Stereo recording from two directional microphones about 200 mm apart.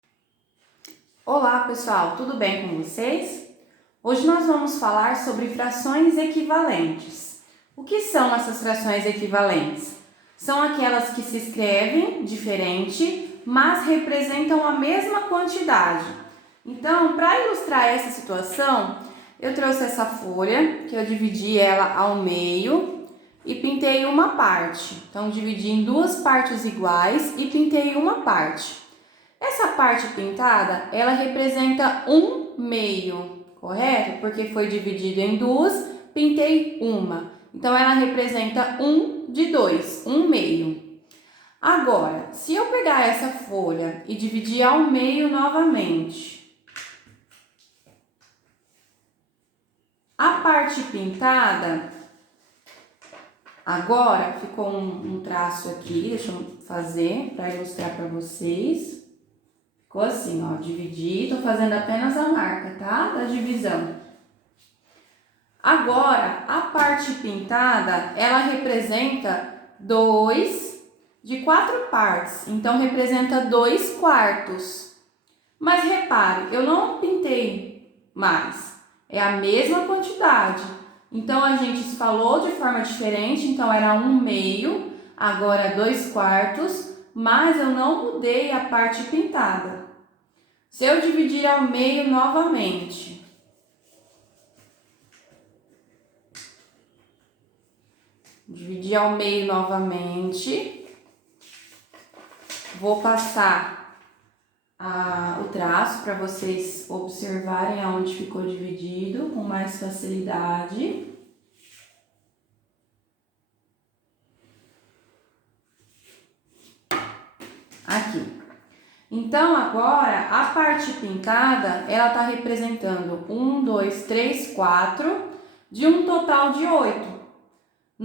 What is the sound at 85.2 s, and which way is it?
A woman's voice, 20° left (ahead or behind).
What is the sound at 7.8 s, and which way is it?
A woman's voice, 20° left (ahead or behind).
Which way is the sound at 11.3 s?
20° left (ahead or behind).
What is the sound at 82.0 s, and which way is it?
A woman's voice, 20° left (ahead or behind).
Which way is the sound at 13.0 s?
20° left (ahead or behind).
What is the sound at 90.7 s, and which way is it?
A woman's voice, 25° left (ahead or behind).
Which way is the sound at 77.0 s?
20° left (ahead or behind).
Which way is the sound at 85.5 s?
25° left (ahead or behind).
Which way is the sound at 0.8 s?
20° left (ahead or behind).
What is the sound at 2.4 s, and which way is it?
A woman's voice, 15° left (ahead or behind).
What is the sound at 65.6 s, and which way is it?
A woman's voice, 25° left (ahead or behind).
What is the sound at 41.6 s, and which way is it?
A woman's voice, 20° left (ahead or behind).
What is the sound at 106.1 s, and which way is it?
A woman's voice, 15° left (ahead or behind).